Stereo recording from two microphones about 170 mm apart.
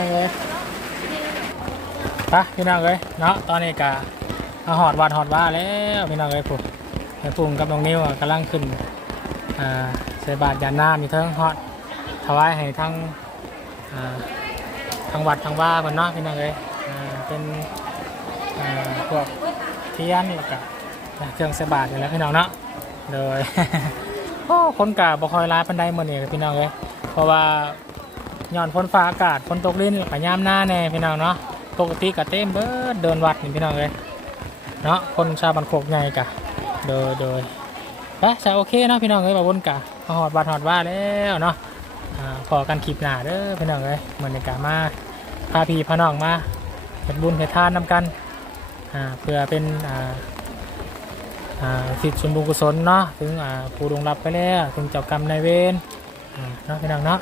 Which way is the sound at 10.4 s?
20° left (ahead or behind).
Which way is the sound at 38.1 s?
35° left (ahead or behind).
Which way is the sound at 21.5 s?
10° left (ahead or behind).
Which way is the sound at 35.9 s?
25° left (ahead or behind).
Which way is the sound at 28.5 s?
10° left (ahead or behind).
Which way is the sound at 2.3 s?
20° left (ahead or behind).